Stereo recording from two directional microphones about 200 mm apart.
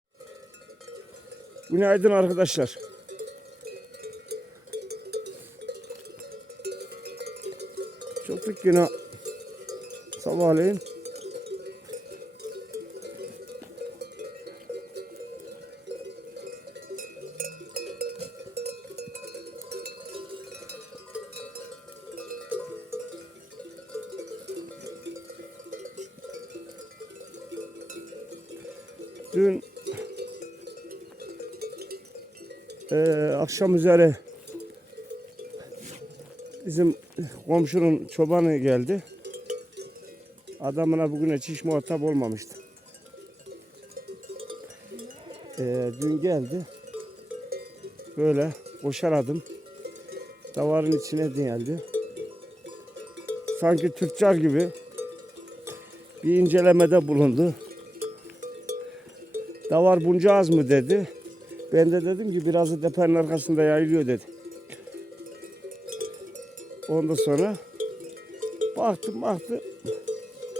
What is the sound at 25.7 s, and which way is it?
Cowbell, 40° right (ahead or behind).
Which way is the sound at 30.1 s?
55° right (ahead or behind).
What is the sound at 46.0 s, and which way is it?
Speech, 15° right (ahead or behind).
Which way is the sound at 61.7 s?
15° right (ahead or behind).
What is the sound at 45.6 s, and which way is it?
Cowbell, 15° right (ahead or behind).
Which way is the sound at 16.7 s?
45° right (ahead or behind).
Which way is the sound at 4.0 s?
55° right (ahead or behind).